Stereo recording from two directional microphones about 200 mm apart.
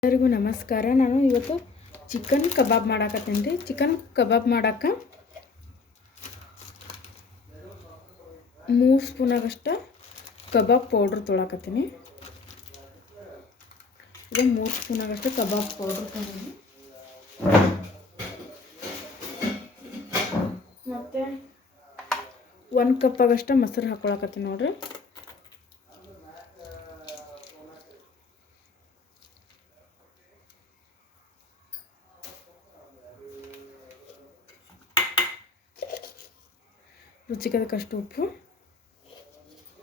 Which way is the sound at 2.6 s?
55° left (ahead or behind).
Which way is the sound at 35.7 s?
50° left (ahead or behind).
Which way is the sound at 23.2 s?
45° left (ahead or behind).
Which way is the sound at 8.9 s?
55° left (ahead or behind).